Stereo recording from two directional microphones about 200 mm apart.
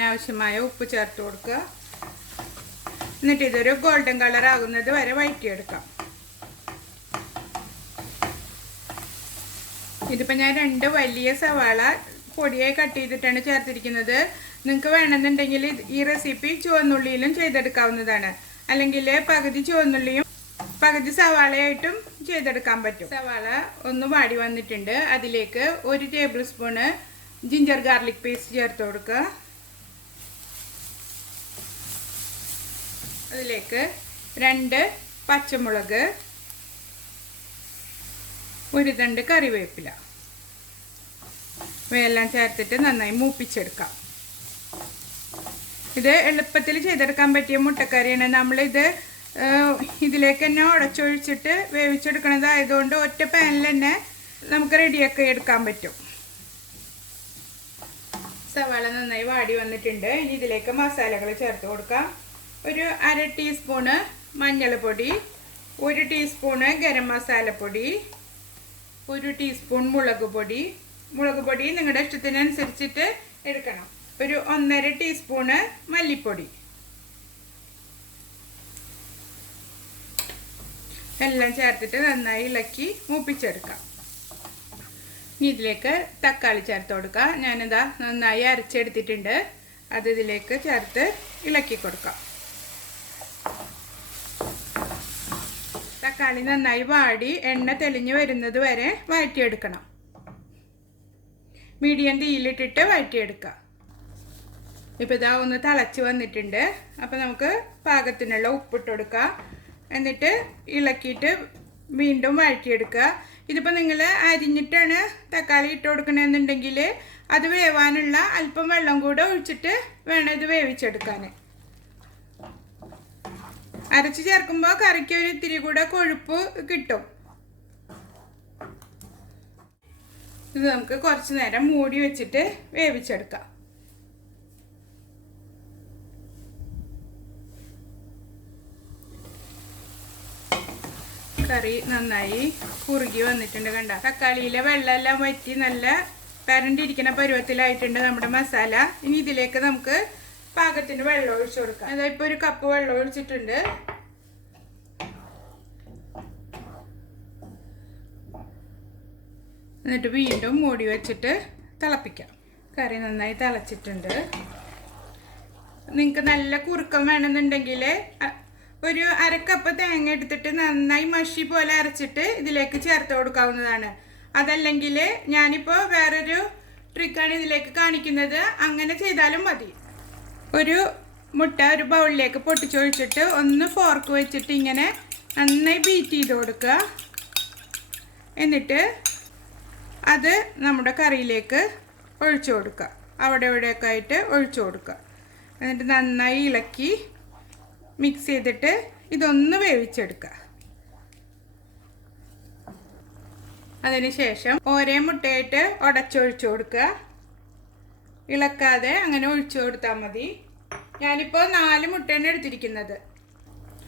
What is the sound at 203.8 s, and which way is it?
A woman's voice, 55° left (ahead or behind).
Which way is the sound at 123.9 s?
50° left (ahead or behind).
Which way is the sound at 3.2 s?
55° left (ahead or behind).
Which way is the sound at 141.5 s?
60° left (ahead or behind).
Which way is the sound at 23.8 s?
55° left (ahead or behind).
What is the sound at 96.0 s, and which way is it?
A woman's voice, 55° left (ahead or behind).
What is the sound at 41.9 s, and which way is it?
A woman's voice, 55° left (ahead or behind).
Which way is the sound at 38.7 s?
50° left (ahead or behind).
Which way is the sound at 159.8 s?
55° left (ahead or behind).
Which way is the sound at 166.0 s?
55° left (ahead or behind).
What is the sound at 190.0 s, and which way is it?
Duck, 55° left (ahead or behind).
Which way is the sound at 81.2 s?
55° left (ahead or behind).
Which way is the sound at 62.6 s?
55° left (ahead or behind).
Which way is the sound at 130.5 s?
55° left (ahead or behind).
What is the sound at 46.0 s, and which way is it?
A woman's voice, 50° left (ahead or behind).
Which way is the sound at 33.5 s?
55° left (ahead or behind).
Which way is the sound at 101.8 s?
55° left (ahead or behind).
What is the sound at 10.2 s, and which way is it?
Speech, 55° left (ahead or behind).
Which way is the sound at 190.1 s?
55° left (ahead or behind).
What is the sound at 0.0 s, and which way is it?
Speech, 50° left (ahead or behind).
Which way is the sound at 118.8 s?
50° left (ahead or behind).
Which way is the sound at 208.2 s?
45° left (ahead or behind).